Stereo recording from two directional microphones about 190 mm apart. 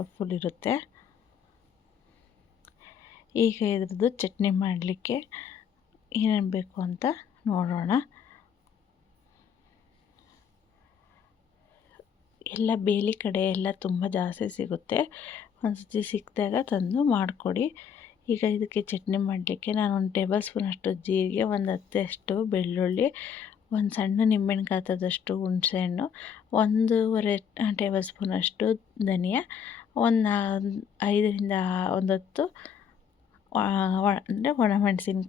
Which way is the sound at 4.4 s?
15° left (ahead or behind).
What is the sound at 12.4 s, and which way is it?
Speech, 10° left (ahead or behind).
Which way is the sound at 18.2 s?
15° left (ahead or behind).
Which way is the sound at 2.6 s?
15° left (ahead or behind).